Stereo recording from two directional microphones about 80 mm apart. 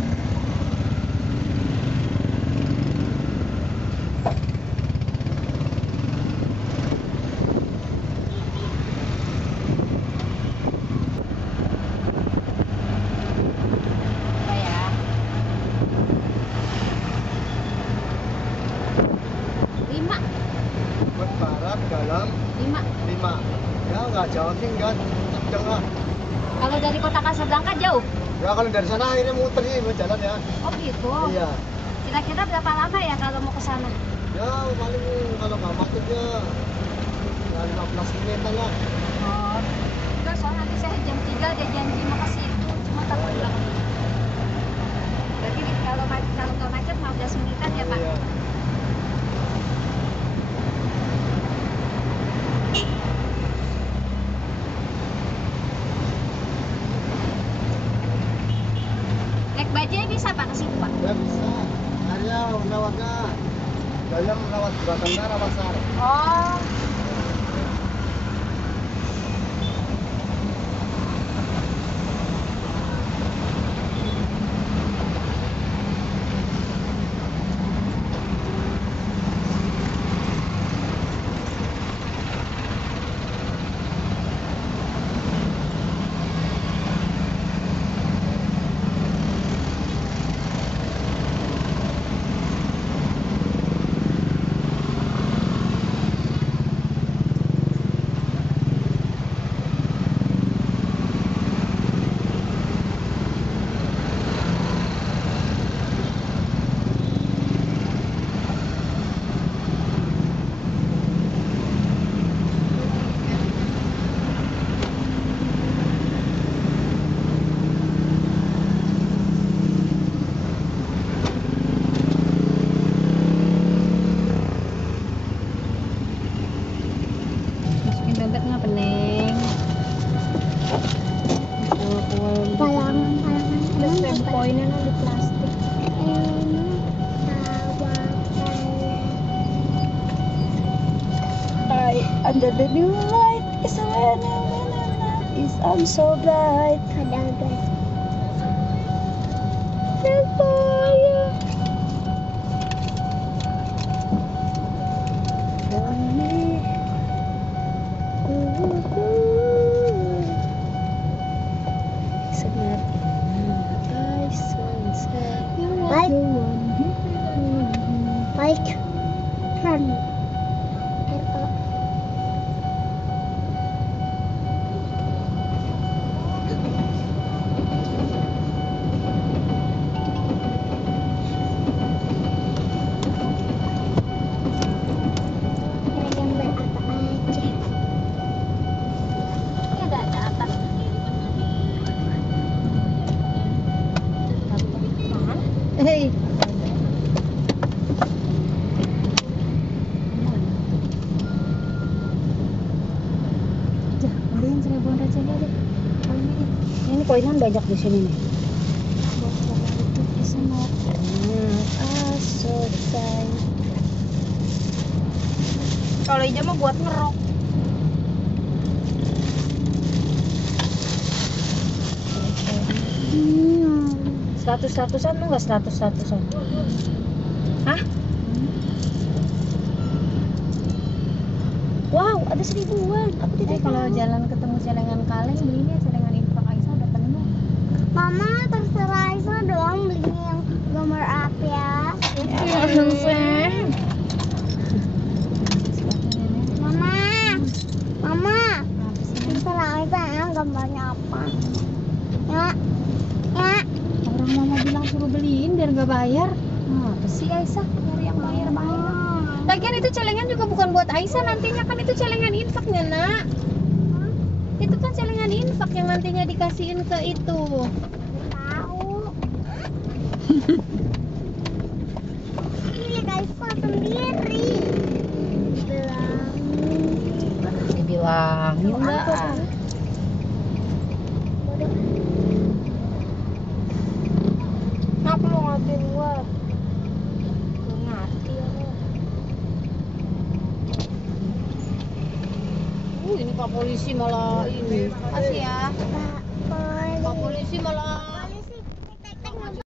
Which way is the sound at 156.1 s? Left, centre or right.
Centre.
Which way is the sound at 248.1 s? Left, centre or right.
Centre.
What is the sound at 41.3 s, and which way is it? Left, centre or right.
Speech, centre.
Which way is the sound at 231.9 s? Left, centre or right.
Centre.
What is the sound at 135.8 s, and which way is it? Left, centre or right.
Music, centre.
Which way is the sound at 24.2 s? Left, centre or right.
Centre.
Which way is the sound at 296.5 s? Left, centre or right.
Centre.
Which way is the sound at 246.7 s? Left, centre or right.
Centre.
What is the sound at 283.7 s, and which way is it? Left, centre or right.
Vehicle, centre.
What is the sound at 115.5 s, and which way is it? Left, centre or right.
Vehicle, centre.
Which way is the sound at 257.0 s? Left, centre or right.
Centre.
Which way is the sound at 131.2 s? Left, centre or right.
Centre.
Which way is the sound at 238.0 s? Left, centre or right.
Centre.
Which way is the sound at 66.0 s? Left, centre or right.
Centre.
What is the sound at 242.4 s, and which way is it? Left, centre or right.
Speech, centre.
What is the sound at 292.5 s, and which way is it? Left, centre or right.
Speech, centre.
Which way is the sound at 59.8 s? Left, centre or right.
Centre.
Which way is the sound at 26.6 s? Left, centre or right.
Centre.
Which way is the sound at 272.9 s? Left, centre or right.
Centre.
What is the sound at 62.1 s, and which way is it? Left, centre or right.
Vehicle, centre.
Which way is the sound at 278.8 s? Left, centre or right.
Centre.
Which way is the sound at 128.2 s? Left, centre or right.
Centre.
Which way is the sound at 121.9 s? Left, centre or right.
Centre.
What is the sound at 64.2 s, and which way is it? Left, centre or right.
Vehicle, centre.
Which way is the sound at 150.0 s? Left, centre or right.
Centre.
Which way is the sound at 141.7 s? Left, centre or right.
Centre.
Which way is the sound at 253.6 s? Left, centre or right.
Centre.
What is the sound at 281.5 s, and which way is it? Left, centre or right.
Vehicle, centre.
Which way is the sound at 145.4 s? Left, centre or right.
Centre.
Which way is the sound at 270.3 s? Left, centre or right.
Centre.